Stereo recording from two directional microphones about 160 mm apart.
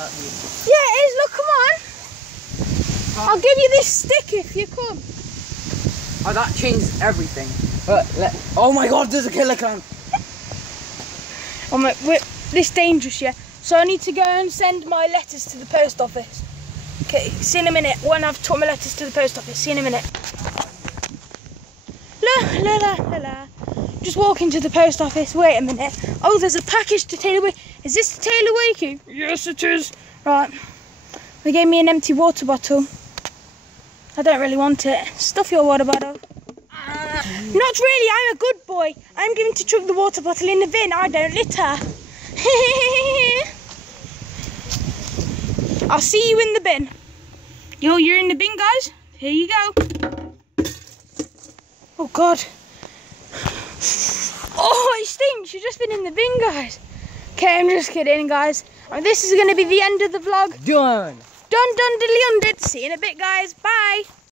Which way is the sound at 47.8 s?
10° right (ahead or behind).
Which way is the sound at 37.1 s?
5° right (ahead or behind).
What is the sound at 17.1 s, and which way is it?
Speech, 15° right (ahead or behind).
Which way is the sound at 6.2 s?
10° right (ahead or behind).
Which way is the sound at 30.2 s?
15° right (ahead or behind).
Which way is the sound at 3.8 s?
20° right (ahead or behind).